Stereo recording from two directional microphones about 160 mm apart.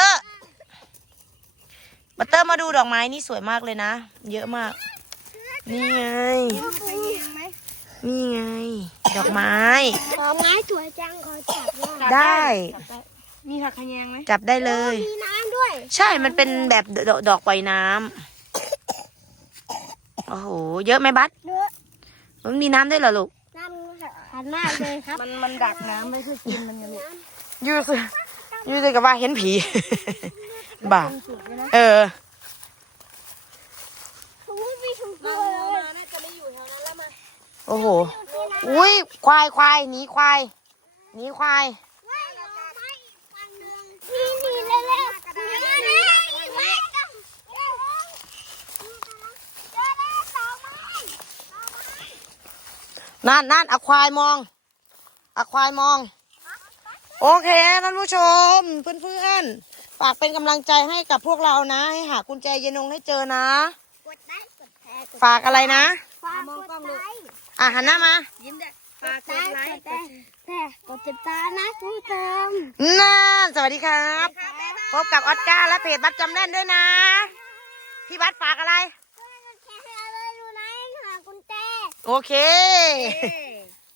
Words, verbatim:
บัตเตอร์มาดูดอกไม้นี่สวยมากเลยนะเยอะมากนี่ไงนี่ไงดอกไม้ดอกไม้สวยจังขอจับได้มีผักขะแยงไหมจับได้เลยมีน้ำด้วยใช่มันเป็นแบบดอกปล่อยน้ำโอ้โหเยอะไหมบัสเยอะมันมีน้ำด้วยเหรอลูกน้ำหันมากเลยครับมันมันดักน้ำไม่ค่อยกินมันเลยยูสิยูสิกับว่าเห็นผีบ้าเออโอ้โหอุ้ยควายควายหนีควายหนีควายนั่นนั่นเอาควายมองเอาควายมองโอเคท่านผู้ชมเพื่อนๆฝากเป็นกำลังใจให้กับพวกเรานะให้หากุญแจเยนงให้เจอนะฝากอะไรนะฝากมองกล้องดูอ่ะหันหน้ามายิ้มได้ฝากกดไลค์แต่กดติดตามนะผู้ชมน่าสวัสดีครับพบกับออสการ์และเพจบัสจำเล่นด้วยนะพี่บัสฝากอะไรโอเค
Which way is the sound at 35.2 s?
30° right (ahead or behind).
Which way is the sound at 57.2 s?
15° left (ahead or behind).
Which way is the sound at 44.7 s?
Centre (ahead or behind).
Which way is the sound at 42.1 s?
70° left (ahead or behind).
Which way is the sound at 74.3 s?
75° left (ahead or behind).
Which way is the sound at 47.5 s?
30° left (ahead or behind).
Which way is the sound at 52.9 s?
10° left (ahead or behind).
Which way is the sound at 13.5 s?
45° left (ahead or behind).